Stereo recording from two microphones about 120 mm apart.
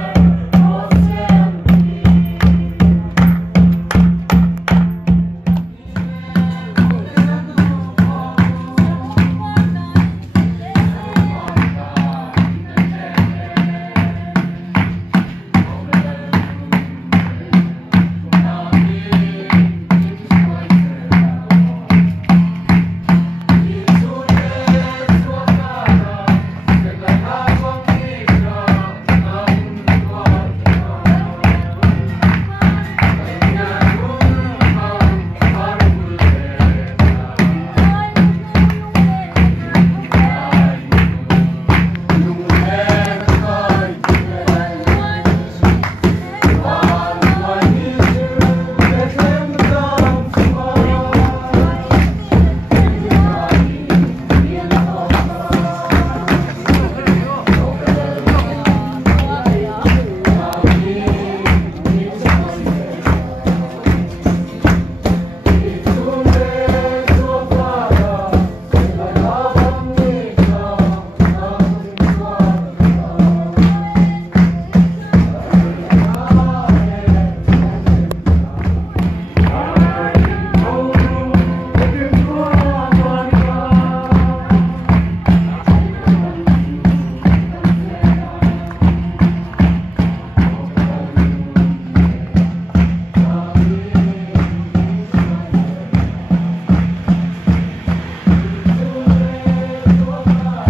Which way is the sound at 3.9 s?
10° right (ahead or behind).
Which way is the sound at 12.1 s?
5° left (ahead or behind).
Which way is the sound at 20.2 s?
10° left (ahead or behind).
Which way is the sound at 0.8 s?
20° left (ahead or behind).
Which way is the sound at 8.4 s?
25° left (ahead or behind).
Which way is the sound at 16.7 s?
10° left (ahead or behind).